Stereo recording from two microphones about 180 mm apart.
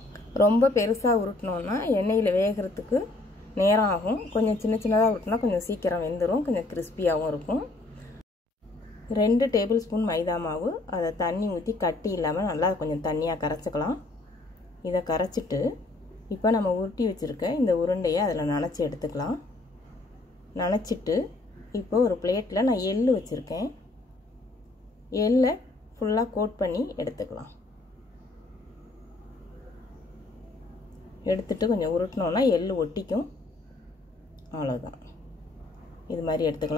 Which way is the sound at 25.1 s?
20° left (ahead or behind).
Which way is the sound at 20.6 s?
20° left (ahead or behind).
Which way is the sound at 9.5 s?
20° left (ahead or behind).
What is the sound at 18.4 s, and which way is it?
Speech, 20° left (ahead or behind).